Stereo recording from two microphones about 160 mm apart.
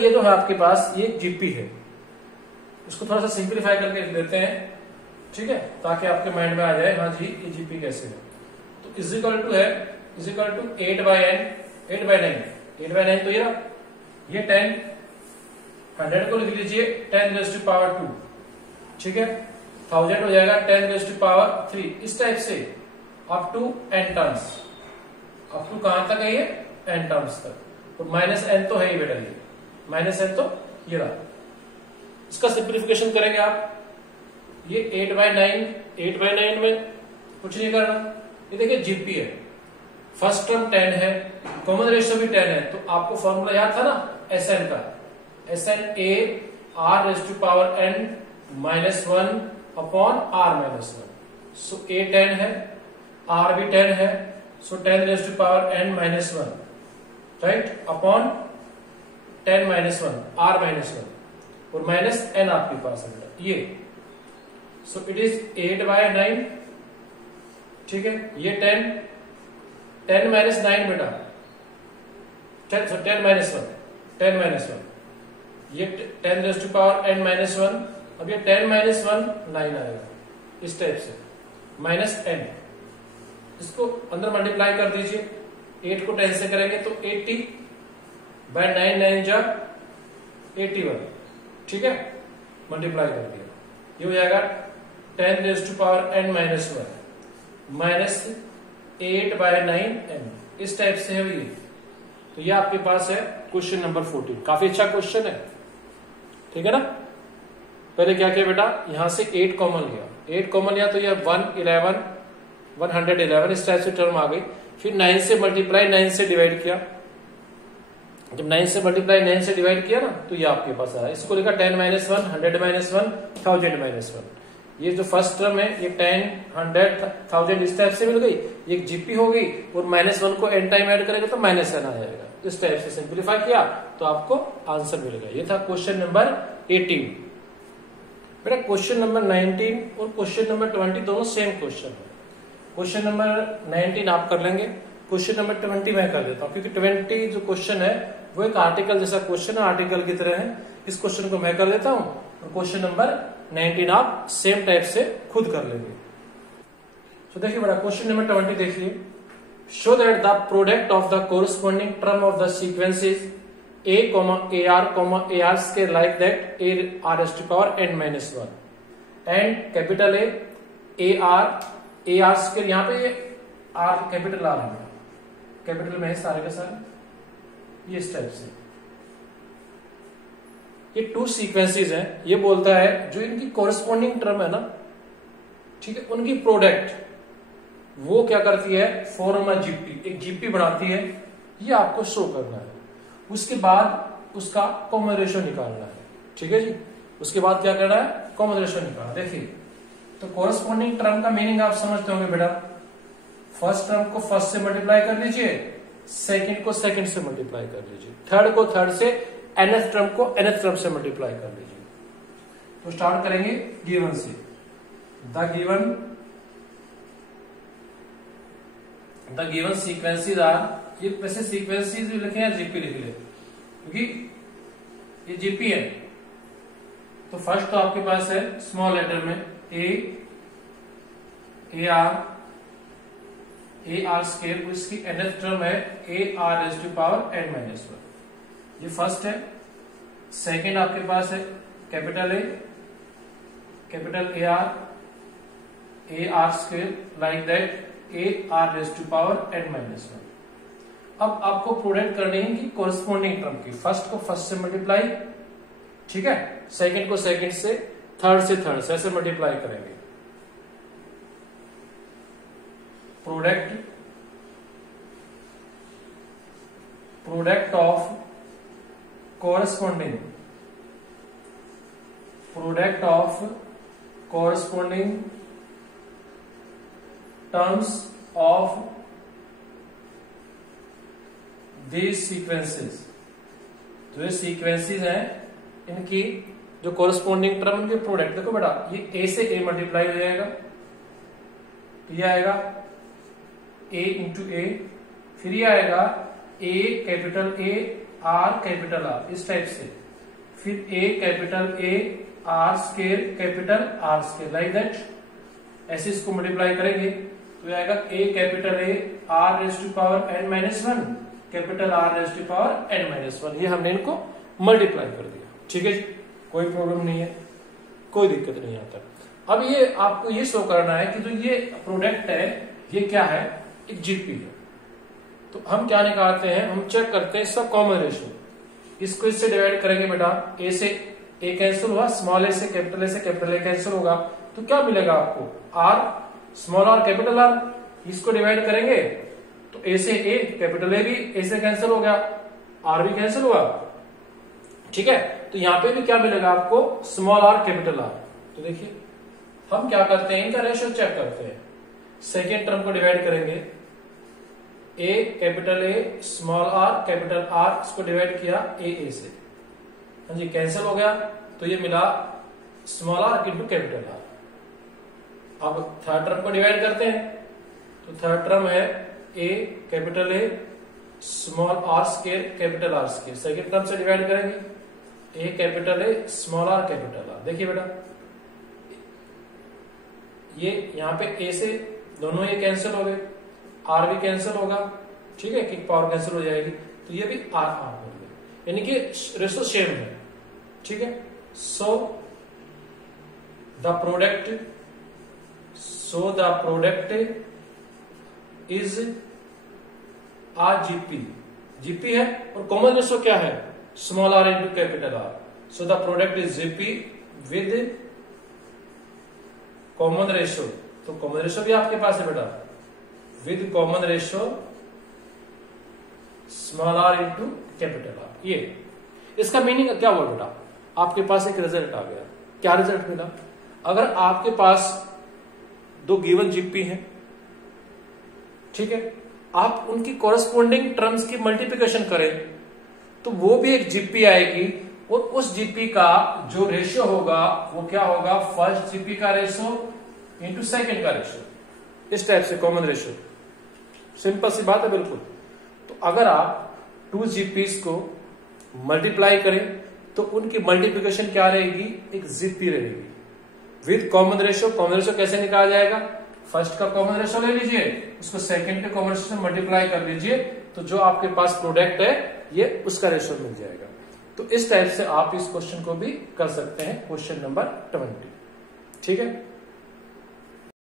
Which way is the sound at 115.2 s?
30° right (ahead or behind).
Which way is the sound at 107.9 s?
40° right (ahead or behind).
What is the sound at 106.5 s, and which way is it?
Speech, 35° right (ahead or behind).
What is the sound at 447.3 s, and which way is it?
A man's voice, 20° right (ahead or behind).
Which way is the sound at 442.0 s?
20° right (ahead or behind).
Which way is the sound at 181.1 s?
25° right (ahead or behind).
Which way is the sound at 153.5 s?
25° right (ahead or behind).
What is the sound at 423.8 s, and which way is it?
A man's voice, 25° right (ahead or behind).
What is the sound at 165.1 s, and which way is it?
Speech, 25° right (ahead or behind).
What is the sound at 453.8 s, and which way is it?
A man's voice, 20° right (ahead or behind).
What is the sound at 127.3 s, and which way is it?
A man's voice, 20° right (ahead or behind).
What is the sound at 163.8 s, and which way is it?
Speech, 30° right (ahead or behind).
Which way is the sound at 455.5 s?
30° right (ahead or behind).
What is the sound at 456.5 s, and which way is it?
A man's voice, 25° right (ahead or behind).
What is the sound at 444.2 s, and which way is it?
A man's voice, 20° right (ahead or behind).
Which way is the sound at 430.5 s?
10° right (ahead or behind).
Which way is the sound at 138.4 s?
20° right (ahead or behind).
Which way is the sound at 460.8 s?
25° right (ahead or behind).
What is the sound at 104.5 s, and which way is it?
A man's voice, 45° right (ahead or behind).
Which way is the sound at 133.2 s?
40° right (ahead or behind).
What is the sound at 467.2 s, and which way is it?
A man's voice, 20° right (ahead or behind).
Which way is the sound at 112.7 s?
20° right (ahead or behind).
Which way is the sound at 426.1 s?
15° right (ahead or behind).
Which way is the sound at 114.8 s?
40° right (ahead or behind).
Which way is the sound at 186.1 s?
35° right (ahead or behind).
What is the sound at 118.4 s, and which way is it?
A man's voice, 30° right (ahead or behind).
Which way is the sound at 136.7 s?
35° right (ahead or behind).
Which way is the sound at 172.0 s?
25° right (ahead or behind).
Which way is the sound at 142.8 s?
20° right (ahead or behind).